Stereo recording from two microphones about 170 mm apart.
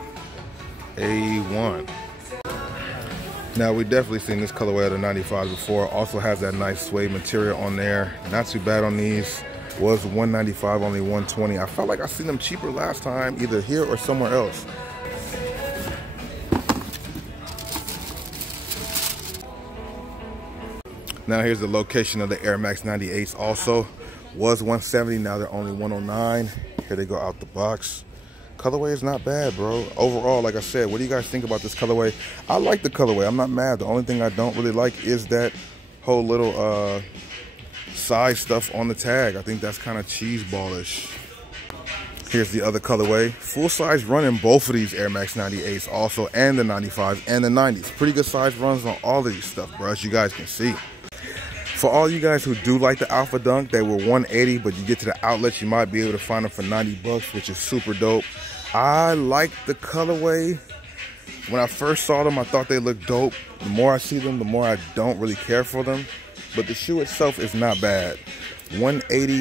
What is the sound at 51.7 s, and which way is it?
Speech, 15° right (ahead or behind).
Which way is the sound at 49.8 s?
5° right (ahead or behind).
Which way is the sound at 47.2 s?
30° right (ahead or behind).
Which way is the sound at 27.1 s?
5° right (ahead or behind).